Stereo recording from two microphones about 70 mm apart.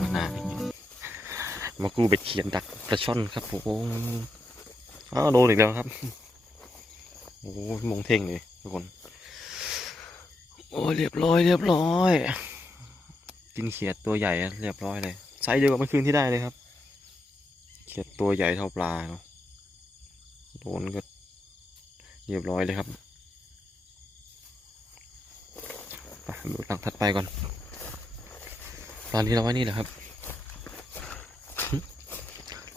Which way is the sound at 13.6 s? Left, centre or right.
Right.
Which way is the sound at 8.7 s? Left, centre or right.
Centre.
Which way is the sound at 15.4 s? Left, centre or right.
Right.